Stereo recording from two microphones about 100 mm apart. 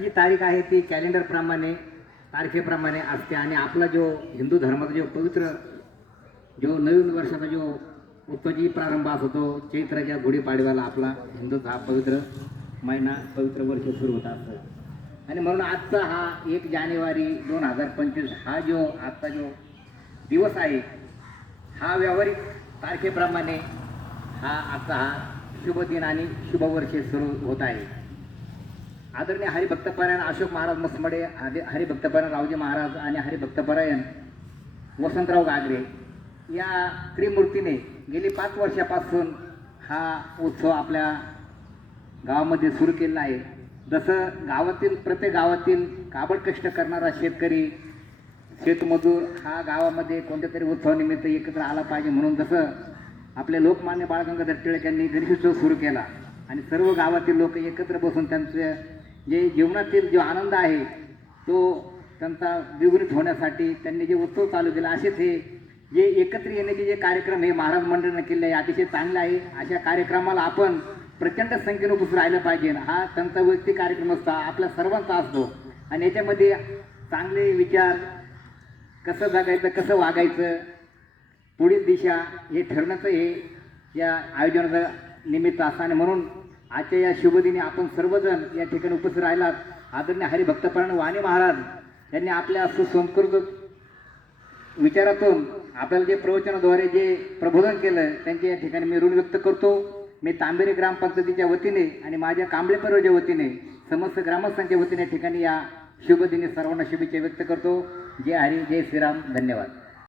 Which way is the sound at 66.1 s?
20° left (ahead or behind).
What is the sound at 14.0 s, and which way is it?
A man's voice, 40° left (ahead or behind).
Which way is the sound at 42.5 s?
10° left (ahead or behind).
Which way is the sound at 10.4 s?
45° left (ahead or behind).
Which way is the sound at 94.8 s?
25° left (ahead or behind).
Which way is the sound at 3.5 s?
60° left (ahead or behind).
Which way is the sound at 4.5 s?
40° left (ahead or behind).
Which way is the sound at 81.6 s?
15° left (ahead or behind).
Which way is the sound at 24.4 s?
Centre (ahead or behind).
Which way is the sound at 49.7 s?
10° left (ahead or behind).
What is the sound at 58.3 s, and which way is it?
A man's voice, 10° left (ahead or behind).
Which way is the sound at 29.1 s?
5° left (ahead or behind).